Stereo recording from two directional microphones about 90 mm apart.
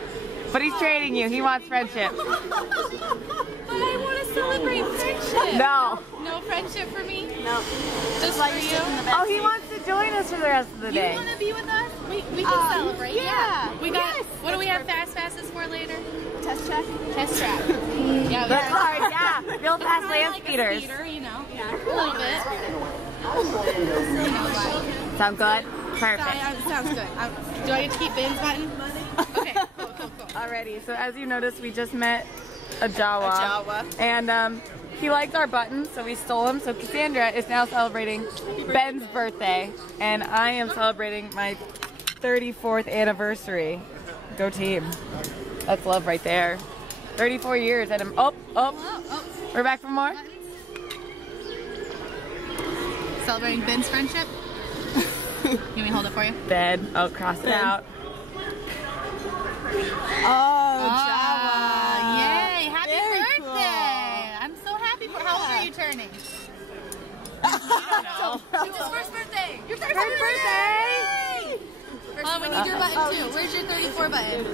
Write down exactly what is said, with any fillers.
But he's trading you. He wants friendship. But I want to celebrate friendship. No. No friendship for me? No. Just like you? Oh, he wants to join us for the rest of the day. You want to be with us? We, we can um, celebrate. Yeah. yeah. We got, yes. What do we have fast passes for later? Test track. Test track. Yeah. The cars, yeah. Real fast land like speeders. Speeder, you know. Yeah. A little bit. Sound good? Perfect. Uh, sounds good. Um, do I get to keep Ben's button? Okay. Cool, cool, cool. Alrighty. So as you noticed, we just met a Jawa. A Jawa. And um, he liked our buttons, so we stole them. So Cassandra is now celebrating Ben's birthday, and I am celebrating my thirty-fourth anniversary. Go team. That's love right there. thirty-four years and I'm up, up. Oh, oh. We're back for more. Celebrating Ben's friendship. Let me hold it for you. Ben. Oh, cross it Ben. out. Oh, Jawa. Yay. Happy Very birthday. Cool. I'm so happy for yeah. How old are you turning? I don't know. It's his first birthday. Your first, first birthday. birthday. First oh, we need your button oh, too. Where's your thirty-four button?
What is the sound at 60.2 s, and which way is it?
A child's voice, 60° left (ahead or behind).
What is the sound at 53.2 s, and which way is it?
A woman's voice, 20° right (ahead or behind).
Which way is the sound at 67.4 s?
50° left (ahead or behind).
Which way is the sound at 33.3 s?
Centre (ahead or behind).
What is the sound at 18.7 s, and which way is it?
Chatter, 25° left (ahead or behind).